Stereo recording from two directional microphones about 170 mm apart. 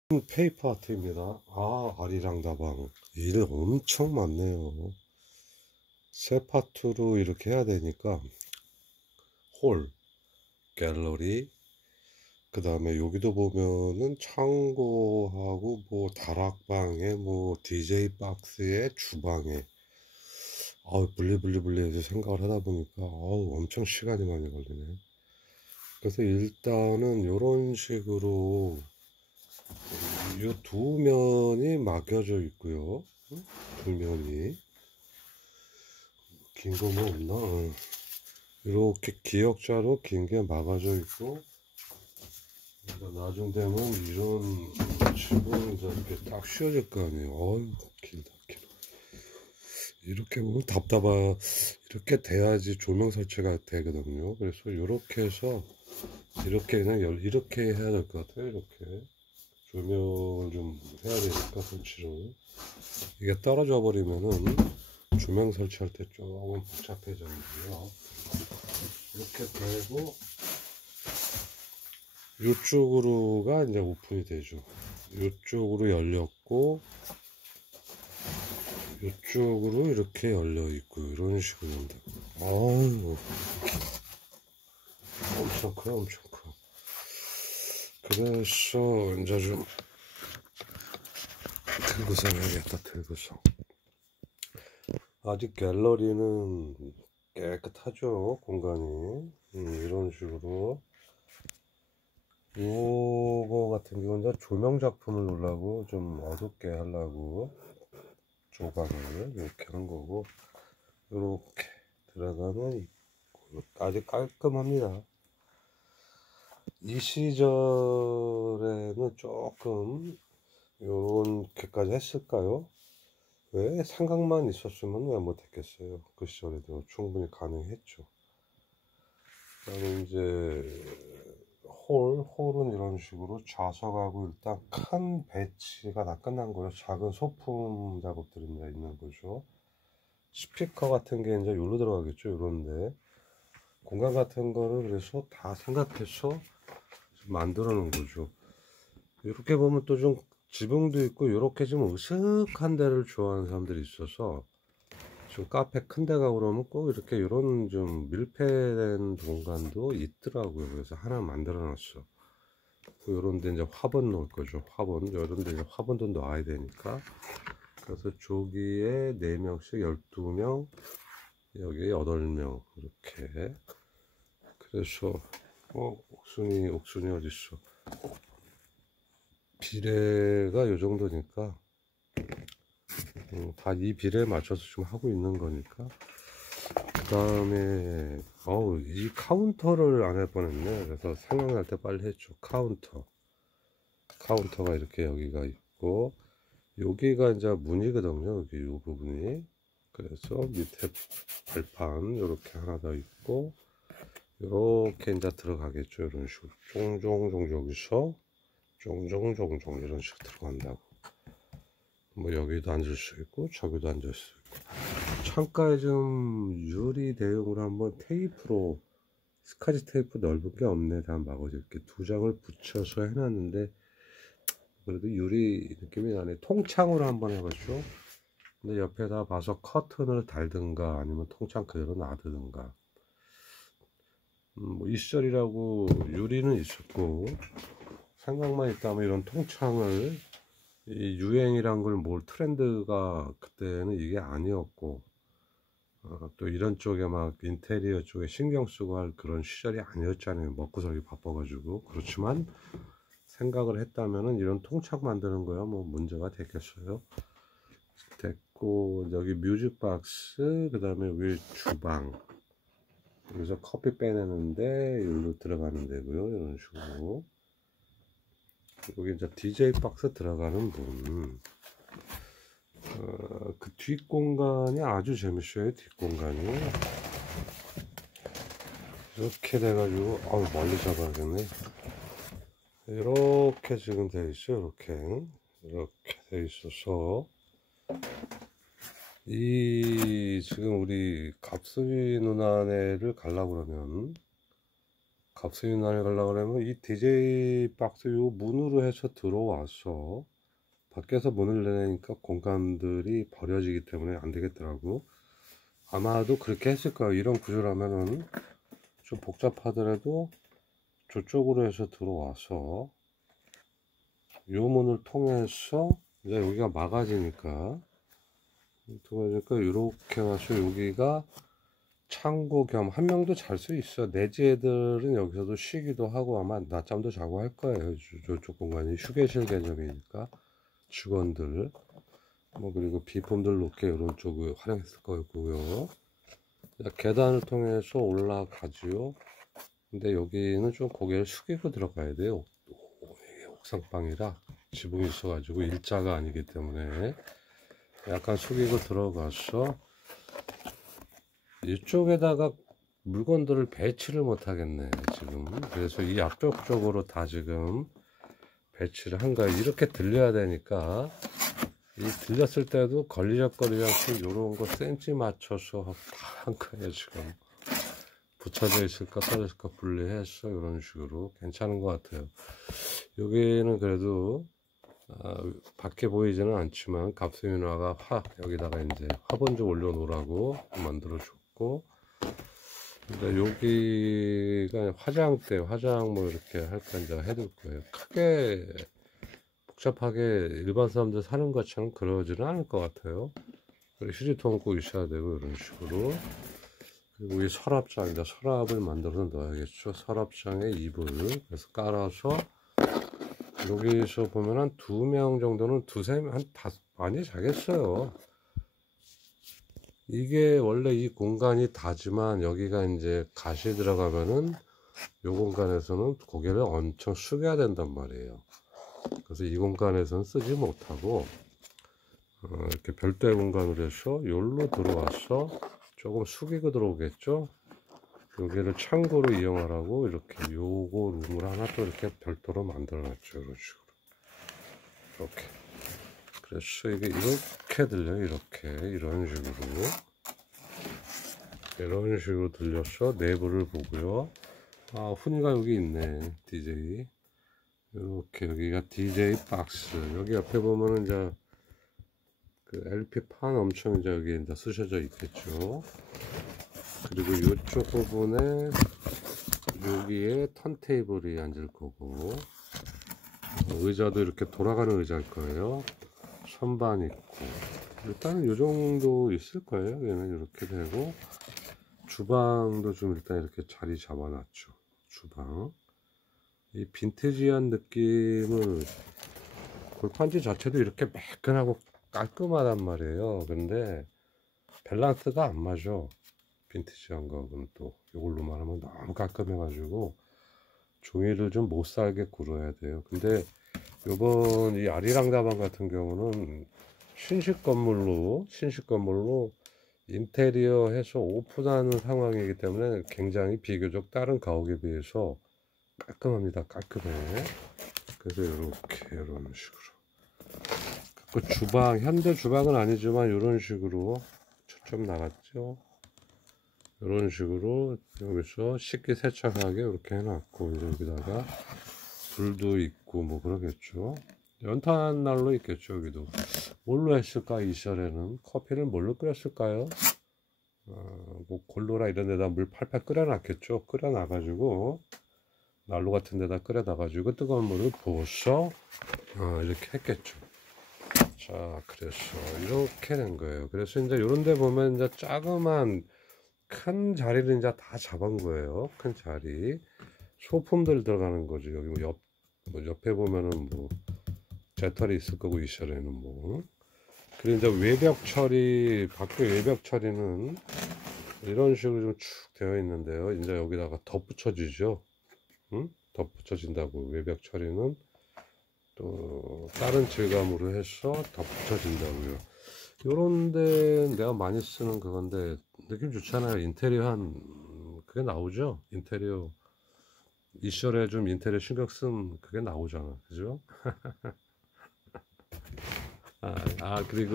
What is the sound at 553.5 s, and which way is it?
Speech, 25° left (ahead or behind).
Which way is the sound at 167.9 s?
15° right (ahead or behind).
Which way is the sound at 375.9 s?
Centre (ahead or behind).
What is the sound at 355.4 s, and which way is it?
Speech, 15° left (ahead or behind).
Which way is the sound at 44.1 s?
50° right (ahead or behind).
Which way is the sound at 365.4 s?
5° left (ahead or behind).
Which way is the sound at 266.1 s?
10° right (ahead or behind).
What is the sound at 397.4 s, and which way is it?
Speech, 10° right (ahead or behind).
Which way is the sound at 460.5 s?
5° right (ahead or behind).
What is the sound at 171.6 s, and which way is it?
Speech, 10° right (ahead or behind).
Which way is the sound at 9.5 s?
45° right (ahead or behind).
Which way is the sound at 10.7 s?
40° right (ahead or behind).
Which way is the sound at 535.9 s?
5° left (ahead or behind).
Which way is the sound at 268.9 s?
10° right (ahead or behind).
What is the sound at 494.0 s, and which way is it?
Speech, centre (ahead or behind).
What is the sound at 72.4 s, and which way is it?
Speech, 50° right (ahead or behind).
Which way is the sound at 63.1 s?
50° right (ahead or behind).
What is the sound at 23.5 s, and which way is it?
Speech, 50° right (ahead or behind).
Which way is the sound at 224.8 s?
5° right (ahead or behind).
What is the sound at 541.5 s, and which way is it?
Speech, 5° left (ahead or behind).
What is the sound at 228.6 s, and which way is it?
Speech, centre (ahead or behind).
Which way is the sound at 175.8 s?
15° left (ahead or behind).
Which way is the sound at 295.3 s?
Centre (ahead or behind).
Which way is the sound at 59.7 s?
45° right (ahead or behind).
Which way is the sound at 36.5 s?
40° right (ahead or behind).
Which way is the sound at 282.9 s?
Centre (ahead or behind).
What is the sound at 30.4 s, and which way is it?
Speech, 50° right (ahead or behind).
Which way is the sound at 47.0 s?
50° right (ahead or behind).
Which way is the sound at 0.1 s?
50° right (ahead or behind).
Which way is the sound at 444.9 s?
5° left (ahead or behind).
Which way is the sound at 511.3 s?
5° left (ahead or behind).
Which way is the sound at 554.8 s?
Centre (ahead or behind).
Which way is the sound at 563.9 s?
5° left (ahead or behind).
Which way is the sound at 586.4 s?
Centre (ahead or behind).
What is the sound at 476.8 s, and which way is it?
Speech, 5° right (ahead or behind).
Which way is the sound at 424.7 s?
15° left (ahead or behind).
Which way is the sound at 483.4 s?
15° left (ahead or behind).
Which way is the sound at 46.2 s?
55° right (ahead or behind).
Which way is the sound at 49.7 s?
60° right (ahead or behind).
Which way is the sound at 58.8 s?
30° right (ahead or behind).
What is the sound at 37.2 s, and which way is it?
Speech, 40° right (ahead or behind).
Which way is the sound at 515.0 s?
Centre (ahead or behind).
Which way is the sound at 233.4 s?
5° left (ahead or behind).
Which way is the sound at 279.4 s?
5° right (ahead or behind).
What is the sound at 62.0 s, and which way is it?
Speech, 40° right (ahead or behind).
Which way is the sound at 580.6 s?
Centre (ahead or behind).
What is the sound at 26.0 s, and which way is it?
Speech, 55° right (ahead or behind).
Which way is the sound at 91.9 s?
15° right (ahead or behind).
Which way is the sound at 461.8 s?
10° left (ahead or behind).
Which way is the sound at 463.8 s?
Centre (ahead or behind).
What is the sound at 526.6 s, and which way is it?
Speech, centre (ahead or behind).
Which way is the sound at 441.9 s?
5° left (ahead or behind).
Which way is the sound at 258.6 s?
Centre (ahead or behind).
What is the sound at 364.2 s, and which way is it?
Speech, 10° right (ahead or behind).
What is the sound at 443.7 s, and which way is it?
Speech, 5° right (ahead or behind).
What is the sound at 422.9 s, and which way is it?
Speech, 15° left (ahead or behind).